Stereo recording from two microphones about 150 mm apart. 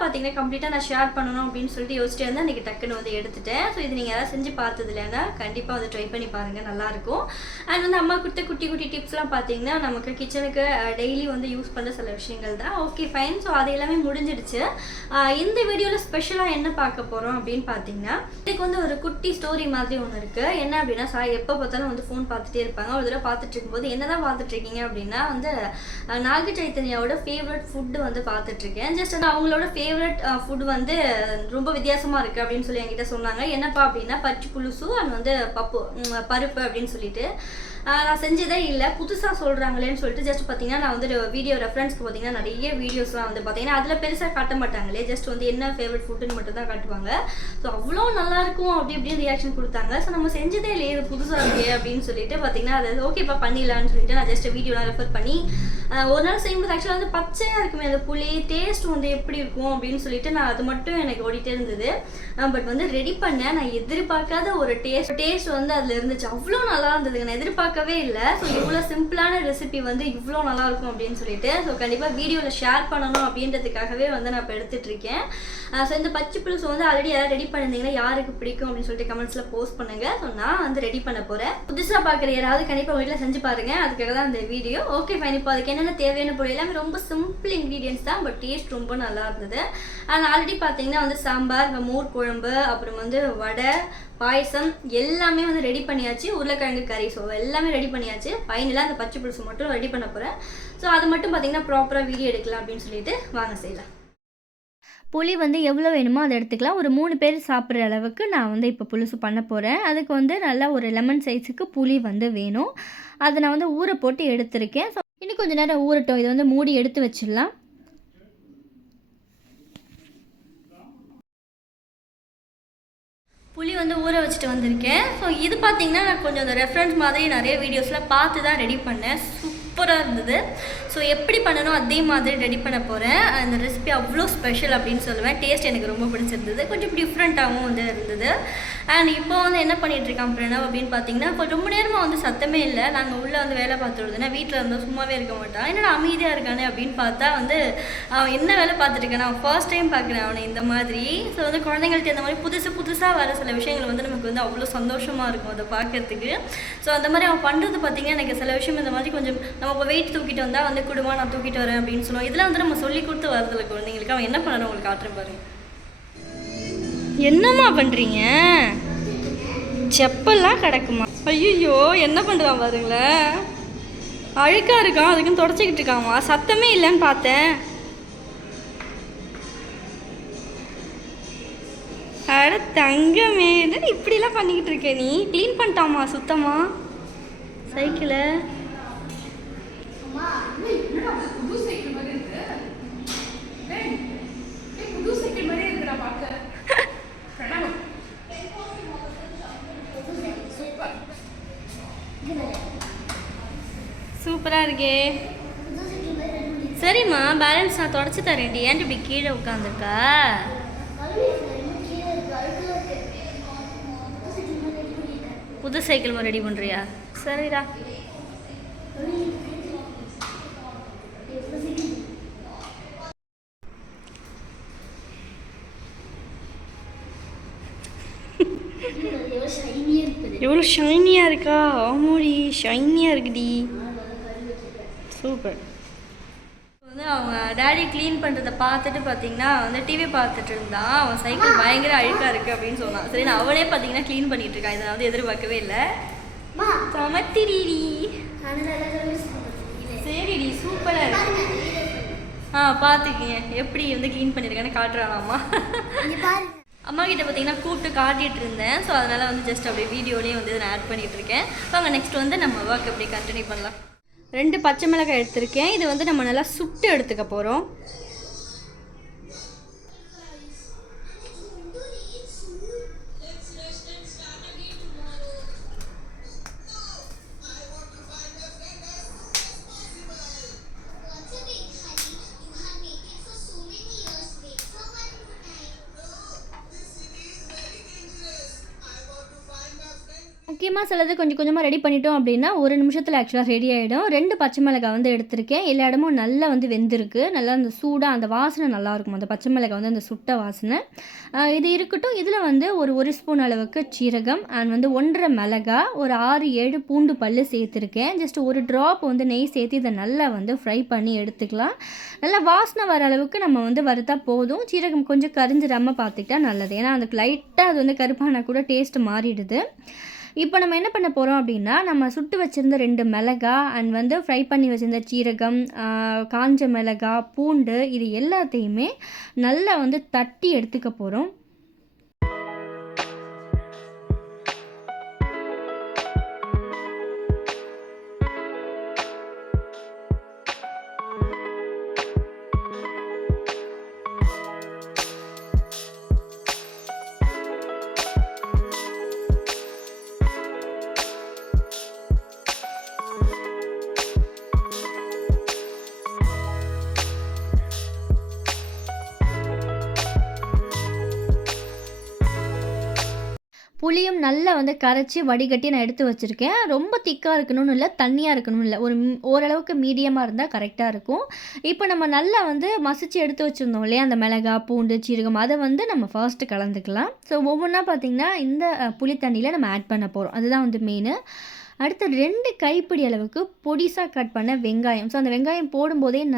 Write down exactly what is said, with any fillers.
பார்த்தீங்கன்னா கம்ப்ளீட்டாக நான் ஷேர் பண்ணணும் அப்படின்னு சொல்லிட்டு யோசிச்சிட்டு வந்து அன்றைக்கி டக்குன்னு வந்து எடுத்துட்டேன். ஸோ இது நீங்கள் யாராவது செஞ்சு பார்த்தது இல்லைன்னா கண்டிப்பாக வந்து ட்ரை பண்ணி பாருங்கள், நல்லாயிருக்கும். அண்ட் வந்து அம்மா கொடுத்த குட்டி குட்டி டிப்ஸ்லாம் பார்த்தீங்கன்னா நமக்கு கிச்சனுக்கு டெய்லி வந்து யூஸ் பண்ணுற சில விஷயங்கள் தான். Okay fine. ஸோ அது எல்லாமே முடிஞ்சிடுச்சு. இந்த வீடியோவில் ஸ்பெஷலாக என்ன பார்க்க போகிறோம் அப்படின்னு பார்த்தீங்கன்னா இதுக்கு வந்து ஒரு குட்டி ஸ்டோரி மாதிரி ஒன்று இருக்குது. என்ன அப்படின்னா சார் எப்போ பார்த்தாலும் வந்து ஃபோன் பார்த்துட்டே இருப்பாங்க. ஒரு தடவை பார்த்துட்டு இருக்கும்போது என்ன தான் பார்த்துட்ருக்கீங்க அப்படின்னா வந்து நாக சைத்தன்யாவோட ஃபேவரட் ஃபுட்டு வந்து பார்த்துட்ருக்கேன். ஜஸ்ட் வந்து அவங்களோட ஃபேவரட் ஃபுட் வந்து ரொம்ப வித்தியாசமாக இருக்குது அப்படின்னு சொல்லி என்கிட்ட சொன்னாங்க. என்னப்பா அப்படின்னா பச்சை புலுசு அண்ட் வந்து பப்பு பருப்பு அப்படின்னு சொல்லிட்டு நான் செஞ்சதே இல்லை, புதுசாக சொல்கிறாங்களேன்னு சொல்லிட்டு ஜஸ்ட் பார்த்தீங்கன்னா நான் வந்து வீடியோ ரெஃபரன்ஸ்க்கு பார்த்தீங்கன்னா நிறைய வீடியோஸ்லாம் வந்து பார்த்தீங்கன்னா அதில் பெருசாக காட்ட மாட்டாங்களே, ஜஸ்ட் வந்து என்ன ஃபேவரட் ஃபுட்டுன்னு மட்டும் தான் காட்டுவாங்க. ஸோ அவ்வளோ நல்லாயிருக்கும் அப்படி இப்படின்னு ரியாக்ஷன் கொடுத்தாங்க. ஸோ நம்ம செஞ்சதே இல்லையே, இது புதுசாக இருக்கே அப்படின்னு சொல்லிட்டு பார்த்தீங்கன்னா அது ஓகேப்பா பண்ணிடலான்னு சொல்லிட்டு நான் ஜஸ்ட் வீடியோலாம் ரெஃபர் பண்ணி ஒரு நாள் செய்யும்போது ஆக்சுவலாக வந்து பச்சையாக இருக்குமே அந்த புளி டேஸ்ட் வந்து எப்படி இருக்கும் அப்படின்னு சொல்லிட்டு நான் அது மட்டும் எனக்கு ஓடிட்டே இருந்தது. பட் வந்து ரெடி பண்ணேன். நான் எதிர்பார்க்காத ஒரு டேஸ்ட் டேஸ்ட் வந்து அதில் இருந்துச்சு. அவ்வளோ நல்லா இருந்ததுங்க, நான் எதிர்பார்க்க இல்லை. ஸோ இவ்வளோ சிம்பிளான ரெசிபி வந்து இவ்வளோ நல்லா இருக்கும் அப்படின்னு சொல்லிட்டு ஸோ கண்டிப்பாக வீடியோவில் ஷேர் பண்ணணும் அப்படின்றதுக்காகவே வந்து நான் இப்போ எடுத்துகிட்டு இருக்கேன். ஸோ இந்த பச்சை புலுசு வந்து ஆல்ரெடி யாராவது ரெடி பண்ணியிருந்தீங்கன்னா யாருக்கு பிடிக்கும் அப்படின்னு சொல்லிட்டு கமெண்ட்ஸில் போஸ்ட் பண்ணுங்க. ஸோ நான் வந்து ரெடி பண்ண போகிறேன். புதுசாக பார்க்குற யாராவது கண்டிப்பாக வீட்டில் செஞ்சு பாருங்க, அதுக்காக தான் இந்த வீடியோ. Okay fine. இப்போ அதுக்கு என்னென்ன தேவையான பொருள் எல்லாமே ரொம்ப சிம்பிள் இன்க்ரீடியன்ஸ் தான், பட் டேஸ்ட் ரொம்ப நல்லா இருந்தது. அண்ட் ஆல்ரெடி பார்த்தீங்கன்னா வந்து சாம்பார், மோர் குழம்பு, அப்புறம் வந்து வடை, பாயசம் எல்லாமே வந்து ரெடி பண்ணியாச்சு. உருளைக்கிழங்கு கறி, ஸோ எல்லாமே ரெடி பண்ணியாச்சு. ஃபைனலாக அந்த பச்சை புலுசு மட்டும் ரெடி பண்ண போகிறேன். ஸோ அது மட்டும் பார்த்தீங்கன்னா ப்ராப்பராக வீடியோ எடுக்கலாம் அப்படின்னு சொல்லிட்டு வாங்க செய்யலாம். புளி வந்து எவ்வளோ வேணுமோ அதை எடுத்துக்கலாம். ஒரு மூணு பேர் சாப்பிட்ற அளவுக்கு நான் வந்து இப்போ புலுசு பண்ண போகிறேன். அதுக்கு வந்து நல்லா ஒரு லெமன் சைஸுக்கு புளி வந்து வேணும். அதை நான் வந்து ஊற போட்டு எடுத்துருக்கேன். ஸோ இன்னும் கொஞ்சம் நேரம் ஊறட்டும். இதை வந்து மூடி எடுத்து வச்சிடலாம். புளி வந்து ஊற வச்சுட்டு வந்திருக்கேன். ஸோ இது பார்த்திங்கன்னா நான் கொஞ்சம் அந்த ரெஃபரன்ஸ் மாதிரி நிறைய வீடியோஸில் பார்த்து தான் ரெடி பண்ணேன். சூப்பராக இருந்தது. ஸோ எப்படி பண்ணணும் அதே மாதிரி ரெடி பண்ண போகிறேன். அந்த ரெசிபி அவ்வளோ ஸ்பெஷல் அப்படின்னு சொல்லுவேன். டேஸ்ட் எனக்கு ரொம்ப பிடிச்சிருந்தது, கொஞ்சம் டிஃப்ரெண்ட்டாகவும் வந்து இருந்தது. அண்ட் இப்போ வந்து என்ன பண்ணிகிட்ருக்கான் பிரணவ் அப்படின்னு பார்த்தீங்கன்னா இப்போ ரொம்ப நேரமாக வந்து சத்தமே இல்லை. நாங்கள் உள்ளே வந்து வேலை பார்த்துருந்தோன்னா வீட்டில் இருந்தால் சும்மாவே இருக்க மாட்டான். என்னடா அமைதியாக இருக்கானே அப்படின்னு பார்த்தா வந்து அவன் என்ன வேலை பார்த்துருக்கான். நான் ஃபர்ஸ்ட் டைம் பார்க்குறேன் அவனை இந்த மாதிரி. ஸோ வந்து குழந்தைங்கள்ட்ட இந்த மாதிரி புதுசு புதுசாக வர சில விஷயங்கள் வந்து நமக்கு வந்து அவ்வளோ சந்தோஷமாக இருக்கும் அதை பார்க்கறதுக்கு. ஸோ அந்த மாதிரி அவன் பண்ணுறது பார்த்திங்கன்னா எனக்கு சில விஷயம் இந்த மாதிரி கொஞ்சம் நம்ம இப்போ வெயிட் தூக்கிட்டு வந்தால் வந்து குடும்பம் நான் தூக்கிட்டு வரேன் அப்படின்னு சொல்லுவோம். இதெல்லாம் வந்து நம்ம சொல்லி கொடுத்து வரதில்லை குழந்தைங்களுக்கு. அவன் என்ன பண்ணணும் உங்களுக்கு காட்டுறேன் பாருங்க. என்னம்மா பண்ணுறீங்க? செப்பல்லாம் கிடக்குமா? ஐயோ என்ன பண்ணுறான் பாருங்களேன். அழுக்காக இருக்கான், அதுக்குன்னு தொடச்சிக்கிட்டு இருக்காமா. சத்தமே இல்லைன்னு பார்த்தேன். அட தங்கமே, என்ன இப்படிலாம் பண்ணிக்கிட்டு இருக்க நீ? க்ளீன் பண்ணிட்டாமா சுத்தமா சைக்கிளை? சூப்பராக இருக்கே. சரிம்மா, பேலன்ஸ் நான் தொடச்சி தரேன்டி. ஏன்டி இப்படி கீழே உட்காந்துருக்கா? புது சைக்கிள் ரெடி பண்ணுறியா? சரிடா. எவ்வளோ ஷைனியாக இருக்கா? ஆமாடி, ஷைனியாக இருக்குடி. சூப்பர். வந்து அவங்க டேடி க்ளீன் பண்ணுறதை பார்த்துட்டு பார்த்தீங்கன்னா வந்து டிவி பார்த்துட்டு இருந்தான். அவன் சைக்கிள் பயங்கர அழுக்காக இருக்குது அப்படின்னு சொன்னான். சரி, நான் அவனே பார்த்தீங்கன்னா க்ளீன் பண்ணிகிட்டு இருக்கான். இதை வந்து எதிர்பார்க்கவே இல்லை. சமத்திடி. சரிடி, சூப்பராக இருக்கு. ஆ, பார்த்துக்கிங்க எப்படி வந்து க்ளீன் பண்ணியிருக்கேன்னு காட்டுறானாம்மா. அம்மா கிட்ட பார்த்தீங்கன்னா கூப்பிட்டு காட்டிகிட்டு இருந்தேன். ஸோ அதனால் வந்து ஜஸ்ட் அப்படியே வீடியோலேயே வந்து நான் ஆட் பண்ணிகிட்டு இருக்கேன். ஸோ அங்கே நெக்ஸ்ட் வந்து நம்ம ஒர்க் எப்படி கண்டினியூ பண்ணலாம். ரெண்டு பச்சை மிளகாய் எடுத்திருக்கேன். இது வந்து நம்ம நல்லா சுட்டு எடுத்துக்க போகிறோம். முக்கியமாக சிலது கொஞ்சம் கொஞ்சமாக ரெடி பண்ணிட்டோம் அப்படின்னா ஒரு நிமிஷத்தில் ஆக்சுவலாக ரெடி ஆகிடும். ரெண்டு பச்சை மிளகாய் வந்து எடுத்திருக்கேன். எல்லா இடமும் நல்லா வந்து வெந்திருக்கு. நல்லா அந்த சூடாக அந்த வாசனை நல்லாயிருக்கும். அந்த பச்சை மிளகாய் வந்து அந்த சுட்ட வாசனை இது இருக்கட்டும். இதில் வந்து ஒரு ஒரு ஸ்பூன் அளவுக்கு சீரகம் அண்ட் வந்து ஒன்றரை மிளகாய், ஒரு ஆறு ஏழு பூண்டு பல் சேர்த்துருக்கேன். ஜஸ்ட் ஒரு ட்ராப் வந்து நெய் சேர்த்து இதை நல்லா வந்து ஃப்ரை பண்ணி எடுத்துக்கலாம். நல்லா வாசனை வர அளவுக்கு நம்ம வந்து வறுத்தா போதும். சீரகம் கொஞ்சம் கரிஞ்சிடாமல் பார்த்துக்கிட்டா நல்லது. ஏன்னா அதுக்கு லைட்டாக அது வந்து கருப்பானா கூட டேஸ்ட் மாறிடுது. இப்போ நம்ம என்ன பண்ண போகிறோம் அப்படின்னா, நம்ம சுட்டு வச்சுருந்த ரெண்டு மிளகாய் அண்ட் வந்து ஃப்ரை பண்ணி வச்சுருந்த சீரகம், காஞ்ச மிளகாய், பூண்டு இது எல்லாத்தையுமே நல்லா வந்து தட்டி எடுத்துக்க போகிறோம். புளியும் நல்லா வந்து கரைச்சி வடிகட்டி நான் எடுத்து வச்சுருக்கேன். ரொம்ப திக்காக இருக்கணும்னு இல்லை, தண்ணியாக இருக்கணும்னு இல்லை, ஒரு ஓரளவுக்கு மீடியமாக இருந்தால் கரெக்டாக இருக்கும். இப்போ நம்ம நல்லா வந்து மசிச்சு எடுத்து வச்சுருந்தோம் இல்லையா அந்த மிளகாய், பூண்டு, சீரகம், அதை வந்து நம்ம ஃபர்ஸ்ட்டு கலந்துக்கலாம். ஸோ ஒவ்வொன்றா பார்த்திங்கன்னா இந்த புளி தண்ணியில் நம்ம ஆட் பண்ண போகிறோம். அதுதான் வந்து மெயின். அடுத்து ரெண்டு கைப்பிடி அளவுக்கு பொடிசாக கட் பண்ண வெங்காயம். ஸோ அந்த வெங்காயம் போடும்போதே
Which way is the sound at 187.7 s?
5° right (ahead or behind).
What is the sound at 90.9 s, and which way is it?
A woman's voice, 5° left (ahead or behind).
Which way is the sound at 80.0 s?
5° left (ahead or behind).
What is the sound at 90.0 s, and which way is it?
A woman's voice, 5° left (ahead or behind).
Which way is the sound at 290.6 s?
25° right (ahead or behind).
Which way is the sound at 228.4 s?
5° left (ahead or behind).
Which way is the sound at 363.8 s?
20° right (ahead or behind).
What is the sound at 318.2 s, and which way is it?
Speech, 20° right (ahead or behind).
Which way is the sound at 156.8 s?
Centre (ahead or behind).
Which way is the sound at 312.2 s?
20° right (ahead or behind).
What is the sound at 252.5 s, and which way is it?
A woman's voice, 5° right (ahead or behind).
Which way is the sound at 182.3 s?
Centre (ahead or behind).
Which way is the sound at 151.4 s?
Centre (ahead or behind).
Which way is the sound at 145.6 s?
Centre (ahead or behind).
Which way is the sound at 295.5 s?
25° right (ahead or behind).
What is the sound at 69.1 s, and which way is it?
A woman's voice, centre (ahead or behind).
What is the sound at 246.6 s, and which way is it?
A child's voice, 15° left (ahead or behind).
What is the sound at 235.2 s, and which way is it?
Speech, 10° right (ahead or behind).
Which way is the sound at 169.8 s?
Centre (ahead or behind).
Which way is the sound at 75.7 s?
5° left (ahead or behind).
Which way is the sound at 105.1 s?
15° right (ahead or behind).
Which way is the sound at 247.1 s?
5° right (ahead or behind).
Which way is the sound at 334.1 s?
5° right (ahead or behind).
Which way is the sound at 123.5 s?
Centre (ahead or behind).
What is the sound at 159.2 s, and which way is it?
A woman's voice, centre (ahead or behind).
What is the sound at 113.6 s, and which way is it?
Speech, 20° right (ahead or behind).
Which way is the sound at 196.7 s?
5° left (ahead or behind).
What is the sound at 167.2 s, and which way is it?
A woman's voice, 5° right (ahead or behind).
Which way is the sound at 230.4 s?
Centre (ahead or behind).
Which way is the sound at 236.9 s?
5° right (ahead or behind).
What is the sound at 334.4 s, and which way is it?
Music, 5° left (ahead or behind).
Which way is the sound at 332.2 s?
5° left (ahead or behind).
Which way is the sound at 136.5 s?
Centre (ahead or behind).